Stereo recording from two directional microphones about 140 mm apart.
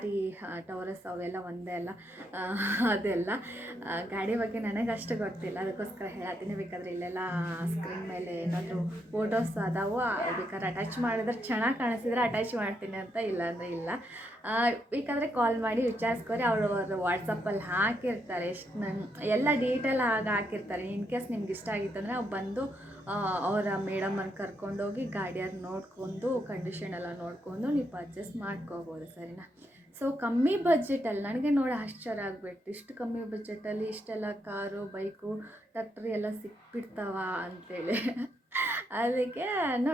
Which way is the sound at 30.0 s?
15° right (ahead or behind).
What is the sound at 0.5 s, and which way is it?
A woman's voice, 15° right (ahead or behind).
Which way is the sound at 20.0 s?
10° right (ahead or behind).